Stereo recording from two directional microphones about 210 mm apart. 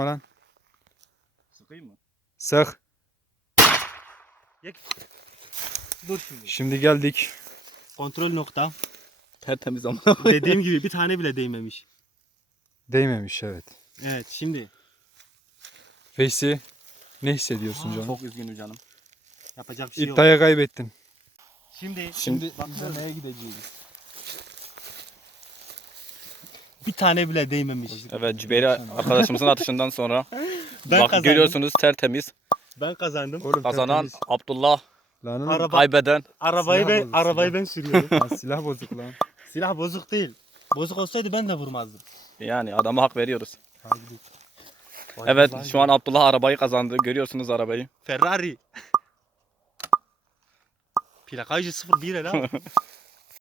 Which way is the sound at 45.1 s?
5° left (ahead or behind).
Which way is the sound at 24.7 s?
55° right (ahead or behind).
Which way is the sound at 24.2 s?
50° right (ahead or behind).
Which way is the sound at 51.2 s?
Centre (ahead or behind).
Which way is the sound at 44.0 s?
30° right (ahead or behind).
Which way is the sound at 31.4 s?
10° left (ahead or behind).